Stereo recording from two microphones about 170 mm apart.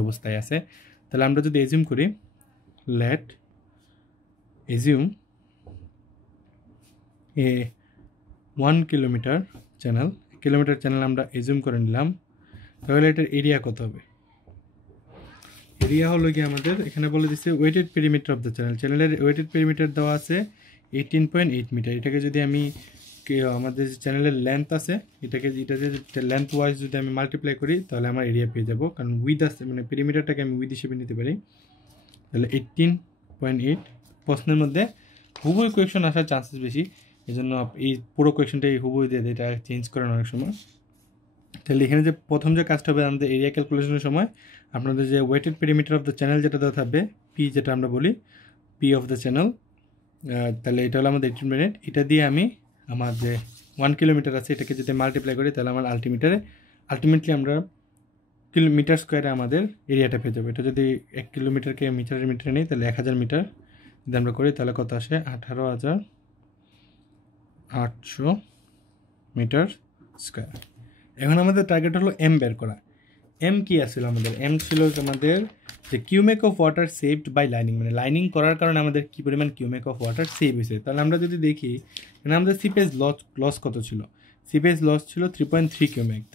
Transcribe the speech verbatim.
অবস্থায় আছে তাহলে আমরা যদি এজিউম করি লেট এজিউম এ one kilometre channel kilometre channel আমরা এজিউম করে নিলাম তাহলে এটার এরিয়া কত হবে এরিয়া হলো কি আমাদের এখানে বলে দিচ্ছে weighted perimeter of the channel চ্যানেলের ওয়েটেড পেরিমিটার দেওয়া আছে এইটিন পয়েন্ট এইট মিটার এটাকে যদি আমি আমাদের যে চ্যানেলের লেন্থ আছে এটাকে এটা যে লেন্থ ওয়াইজ যদি আমি মাল্টিপ্লাই করি তাহলে আমার এরিয়া পেয়ে যাব কারণ উইথ আছে মানে পেরিমিটারটাকে আমি উইথ হিসেবে নিতে পারি তাহলে এইটিন পয়েন্ট এইট প্রশ্নের মধ্যে হুবহু কোয়েকশন আসার চান্সেস বেশি এই জন্য এই পুরো কোয়েকশনটা এই হুবহু দিয়ে এটা চেঞ্জ করেন অনেক সময় তাহলে এখানে যে প্রথম যে কাজটা হবে আমাদের এরিয়া ক্যালকুলেশনের সময় আপনাদের যে weighted perimeter of the channel যেটা দেওয়া থাকবে পি যেটা আমরা বলি পি অফ দ্য চ্যানেল তাহলে এটা হলো আমাদের এইটিন মিনিট এটা দিয়ে আমি আমার যে ওয়ান কিলোমিটার আছে এটাকে যদি মাল্টিপ্লাই করি তাহলে আমার আলটিমিটারে আলটিমেটলি আমরা কিলোমিটার স্কোয়ারে আমাদের এরিয়াটা পেয়ে যাবো এটা যদি এক কিলোমিটারকে মিটারের মিটারে নিই তাহলে এক হাজার মিটার যদি আমরা করি তাহলে কত আসে আঠারো হাজার আটশো মিটার স্কোয়ার এখন আমাদের টার্গেট হলো এম বের করা এম কি আসছিল আমাদের এম ছিল আমাদের যে cumec of water saved by lining মানে লাইনিং করার কারণে আমাদের কী পরিমাণ কিউমেক অফ ওয়াটার সেভ হয়েছে তাহলে আমরা যদি দেখি এখানে আমাদের সিপেজ লস লস কত ছিল সিপেজ লস ছিল থ্রি পয়েন্ট থ্রি কিউমেক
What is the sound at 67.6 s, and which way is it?
Speech, 60° left (ahead or behind).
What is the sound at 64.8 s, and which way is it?
Speech, 55° left (ahead or behind).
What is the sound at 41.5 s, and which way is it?
Speech, 55° left (ahead or behind).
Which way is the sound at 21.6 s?
55° left (ahead or behind).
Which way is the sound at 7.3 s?
60° left (ahead or behind).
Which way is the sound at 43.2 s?
45° left (ahead or behind).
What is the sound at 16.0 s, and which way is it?
Speech, 60° left (ahead or behind).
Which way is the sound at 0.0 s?
55° left (ahead or behind).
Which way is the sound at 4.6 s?
55° left (ahead or behind).